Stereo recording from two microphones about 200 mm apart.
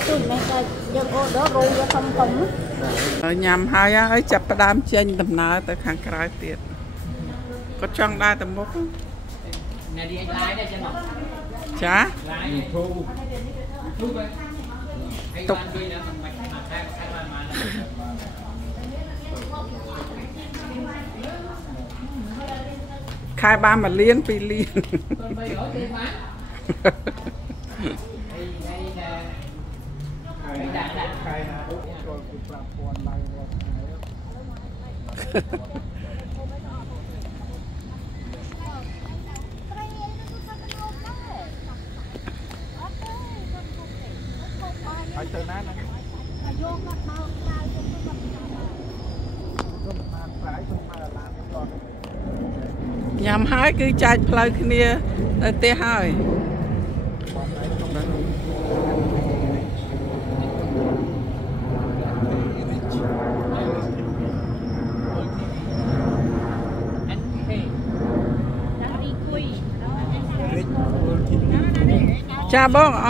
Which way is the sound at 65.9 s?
5° right (ahead or behind).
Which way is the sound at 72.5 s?
5° left (ahead or behind).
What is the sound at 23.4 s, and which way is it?
Speech, 10° left (ahead or behind).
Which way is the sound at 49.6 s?
5° left (ahead or behind).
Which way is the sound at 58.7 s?
35° left (ahead or behind).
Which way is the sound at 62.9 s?
15° left (ahead or behind).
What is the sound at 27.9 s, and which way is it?
Speech, centre (ahead or behind).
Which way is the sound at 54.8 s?
Centre (ahead or behind).